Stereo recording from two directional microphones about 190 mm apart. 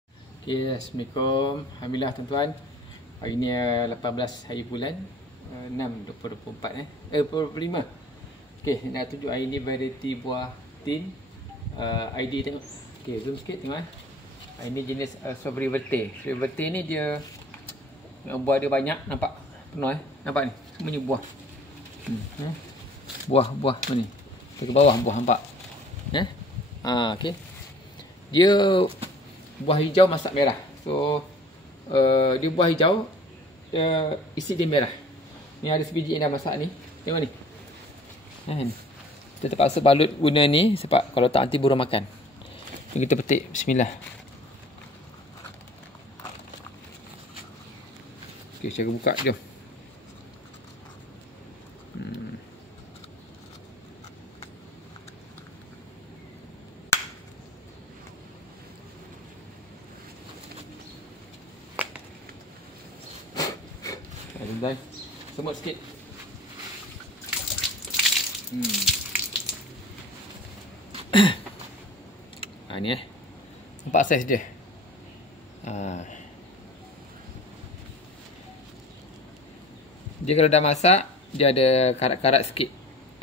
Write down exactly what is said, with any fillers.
Okay, Assalamualaikum. Alhamdulillah tuan-tuan. Hari ni lapan belas hari bulan enam dua ribu dua puluh empat eh. Eh dua ribu lima. Okey, nak tunjuk hari ni variety buah tin. Uh, I D tengok. Okey, zoom sikit tengok eh. Hari ni jenis uh, strawberry verte. Strawberry verte ni dia buah dia banyak, nampak penuh eh. Nampak ni, semuanya buah. Hmm, eh. Buah, buah tu ni. Ke bawah buah nampak. Eh? Ha, okey. Dia buah hijau masak merah. So uh, dia buah hijau, uh, isi dia merah. Ni ada sebiji yang dah masak ni. Tengok ni. Ha, ni. Kita terpaksa balut guna ni sebab kalau tak nanti burung makan. So, kita petik. Bismillah. Okey, cara buka. Jom. Hmm. Dan semut sikit. Hmm. Ha, ni eh. Nampak saiz dia. Ha. Dia kalau dah masak, dia ada karat-karat sikit.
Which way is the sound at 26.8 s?
25° left (ahead or behind).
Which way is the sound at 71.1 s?
25° left (ahead or behind).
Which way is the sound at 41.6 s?
25° left (ahead or behind).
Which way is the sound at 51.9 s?
65° left (ahead or behind).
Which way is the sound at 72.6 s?
25° left (ahead or behind).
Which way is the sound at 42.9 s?
40° left (ahead or behind).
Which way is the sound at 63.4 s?
20° left (ahead or behind).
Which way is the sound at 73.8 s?
45° left (ahead or behind).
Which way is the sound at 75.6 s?
35° left (ahead or behind).